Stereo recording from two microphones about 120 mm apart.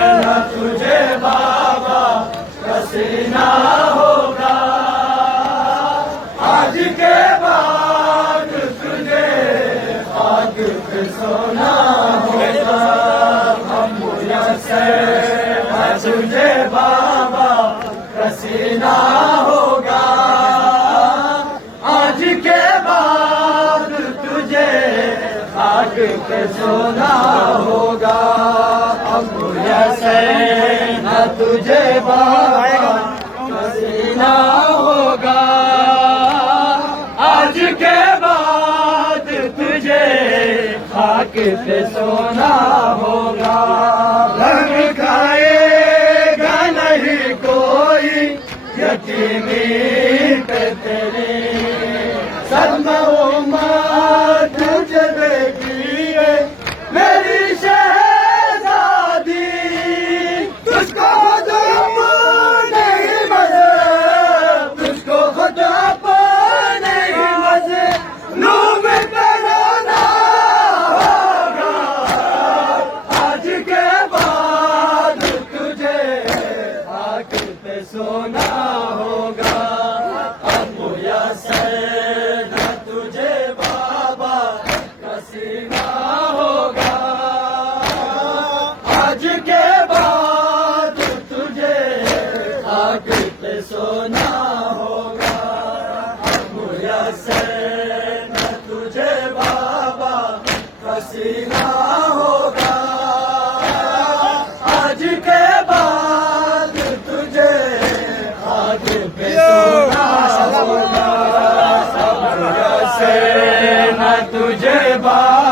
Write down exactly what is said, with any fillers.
तुझे बाबा पसीना होगा, आज के बाद तुझे आग पे सोना होगा। से तुझे बाबा पसीना होगा, आज के बाद तुझे आग पे सोना होगा। अब से न तुझे बाबा पसीना होगा, आज के बाद तुझे आग पे सोना होगा। रंग खाएगा नहीं कोई यतीमी पे तेरे, सदमा उम्र तुझे देगी मेरी शहजादी। तुझको खत्म नहीं मजे, तुझको खत्म नहीं मजे, नूर में तेरा होगा। आज के बाद तुझे आग पे सोना होगा। अब से न तुझे बाबा पसीना होगा, आज के बाद तुझे आग पे सोना होगा। अब से न तुझे बाबा पसीना होगा, आज के बाद तुझे आग पे सोना होगा। अब से न तुझे बाबा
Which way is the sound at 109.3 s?
Centre (ahead or behind).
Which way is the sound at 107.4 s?
25° right (ahead or behind).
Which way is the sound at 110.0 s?
15° right (ahead or behind).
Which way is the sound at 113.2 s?
15° right (ahead or behind).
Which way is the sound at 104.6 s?
20° right (ahead or behind).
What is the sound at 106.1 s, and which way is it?
Singing, 30° right (ahead or behind).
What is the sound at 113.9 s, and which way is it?
Chant, 5° right (ahead or behind).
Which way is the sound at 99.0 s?
25° right (ahead or behind).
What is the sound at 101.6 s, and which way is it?
Chant, 30° right (ahead or behind).